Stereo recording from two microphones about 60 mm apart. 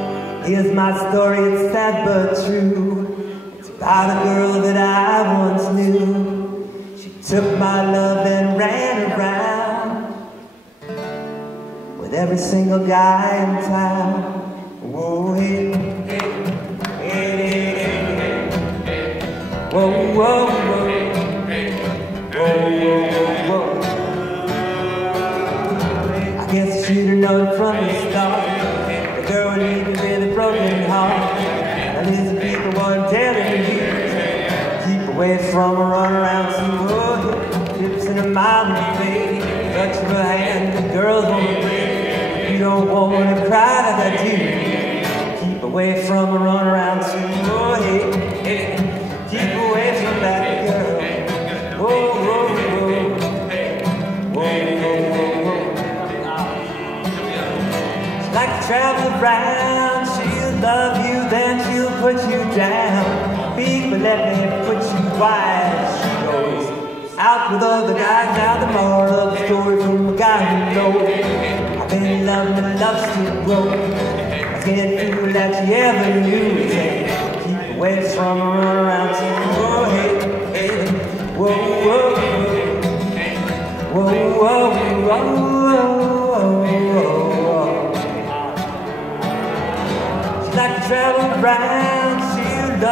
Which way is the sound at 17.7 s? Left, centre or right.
Centre.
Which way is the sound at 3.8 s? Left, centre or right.
Left.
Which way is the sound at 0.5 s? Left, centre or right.
Left.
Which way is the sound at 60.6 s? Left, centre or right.
Left.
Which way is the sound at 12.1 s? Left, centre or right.
Left.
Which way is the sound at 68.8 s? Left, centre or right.
Left.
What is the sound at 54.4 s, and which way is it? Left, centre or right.
Music, centre.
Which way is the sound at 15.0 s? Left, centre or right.
Left.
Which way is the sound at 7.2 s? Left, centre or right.
Left.